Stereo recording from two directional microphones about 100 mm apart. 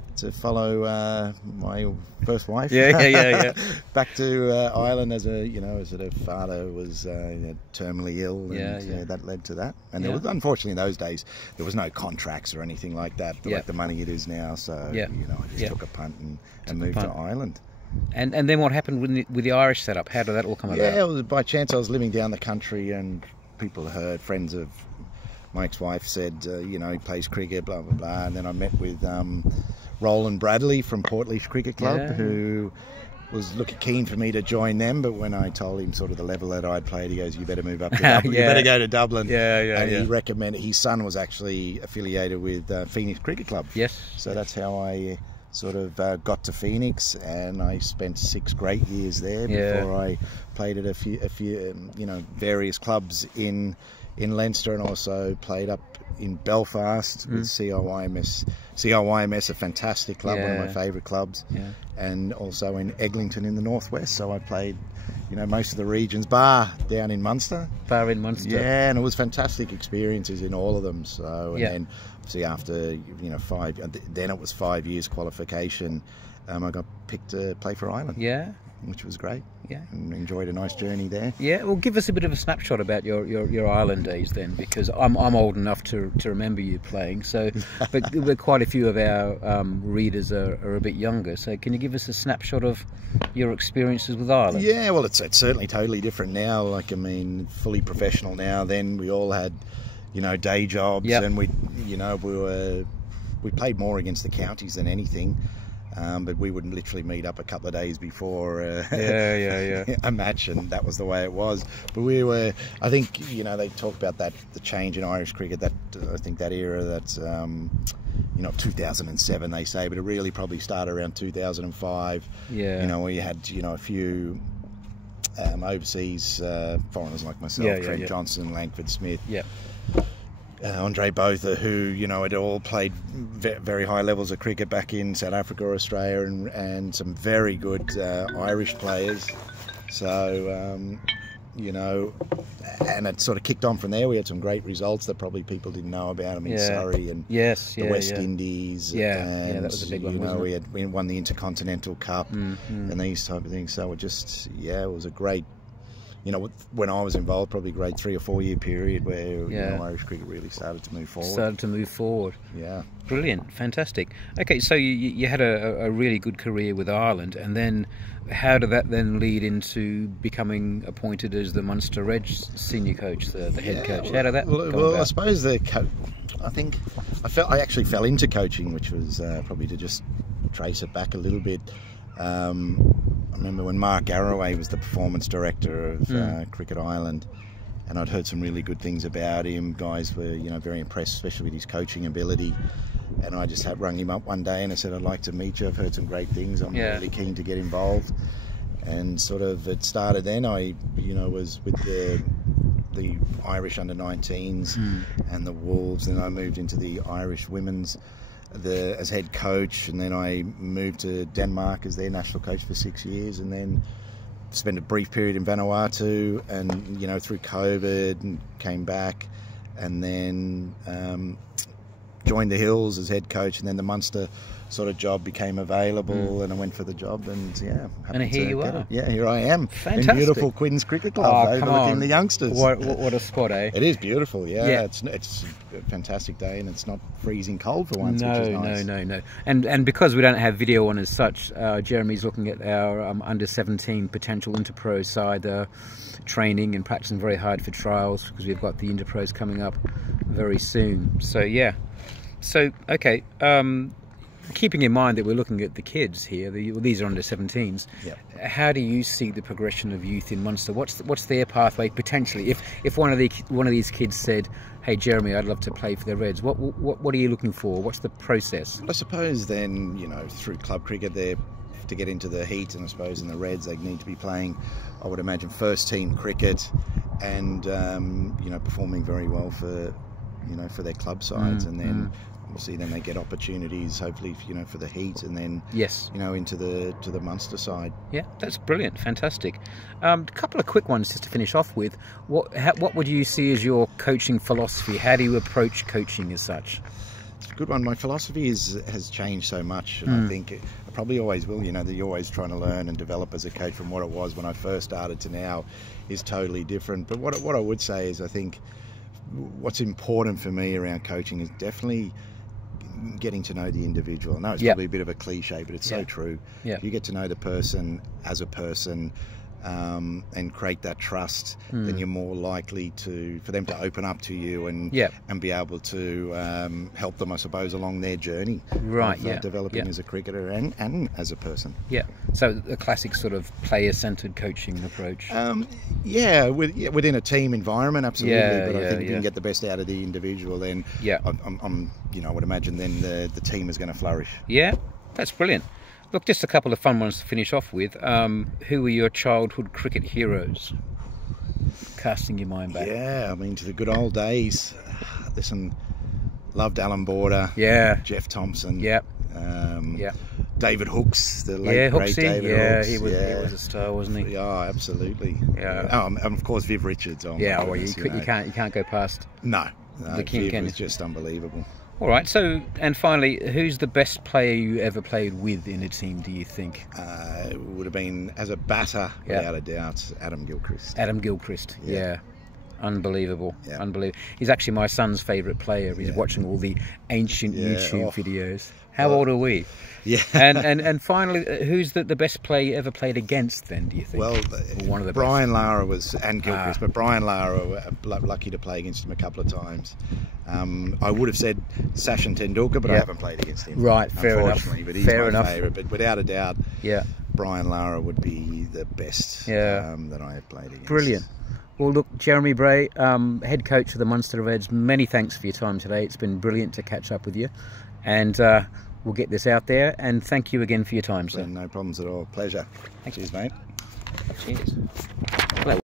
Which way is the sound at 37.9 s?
20° right (ahead or behind).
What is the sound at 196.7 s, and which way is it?
Speech, 15° right (ahead or behind).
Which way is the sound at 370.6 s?
45° right (ahead or behind).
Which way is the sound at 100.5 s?
35° right (ahead or behind).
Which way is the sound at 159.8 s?
40° right (ahead or behind).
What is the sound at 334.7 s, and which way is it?
Speech, 40° right (ahead or behind).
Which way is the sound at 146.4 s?
20° right (ahead or behind).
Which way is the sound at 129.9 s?
55° right (ahead or behind).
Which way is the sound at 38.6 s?
45° right (ahead or behind).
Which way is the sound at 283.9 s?
45° right (ahead or behind).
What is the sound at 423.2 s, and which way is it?
Speech, 20° right (ahead or behind).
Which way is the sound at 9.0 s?
40° right (ahead or behind).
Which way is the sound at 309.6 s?
50° right (ahead or behind).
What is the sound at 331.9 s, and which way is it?
Speech, 25° right (ahead or behind).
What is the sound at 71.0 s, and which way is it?
Speech, 55° right (ahead or behind).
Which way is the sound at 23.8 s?
35° right (ahead or behind).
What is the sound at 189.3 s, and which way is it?
Speech, 50° right (ahead or behind).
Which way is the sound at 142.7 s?
45° right (ahead or behind).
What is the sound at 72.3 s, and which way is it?
Speech, 45° right (ahead or behind).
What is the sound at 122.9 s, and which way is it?
Speech, 50° right (ahead or behind).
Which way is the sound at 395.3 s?
30° right (ahead or behind).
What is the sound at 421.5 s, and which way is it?
Speech, 40° right (ahead or behind).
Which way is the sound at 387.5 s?
30° right (ahead or behind).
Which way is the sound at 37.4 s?
35° right (ahead or behind).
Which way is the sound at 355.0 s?
45° right (ahead or behind).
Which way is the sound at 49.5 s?
15° right (ahead or behind).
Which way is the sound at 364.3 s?
40° right (ahead or behind).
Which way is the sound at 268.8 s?
45° right (ahead or behind).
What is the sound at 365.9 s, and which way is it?
Speech, 35° right (ahead or behind).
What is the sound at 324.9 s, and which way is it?
Speech, 20° right (ahead or behind).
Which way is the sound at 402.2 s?
35° right (ahead or behind).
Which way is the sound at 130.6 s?
60° right (ahead or behind).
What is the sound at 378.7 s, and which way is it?
Speech, 40° right (ahead or behind).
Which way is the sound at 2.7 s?
15° right (ahead or behind).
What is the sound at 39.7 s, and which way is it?
Speech, 55° right (ahead or behind).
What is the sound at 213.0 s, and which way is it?
Speech, 50° right (ahead or behind).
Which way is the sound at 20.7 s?
45° right (ahead or behind).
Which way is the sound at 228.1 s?
15° right (ahead or behind).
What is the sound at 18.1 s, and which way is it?
Speech, 15° right (ahead or behind).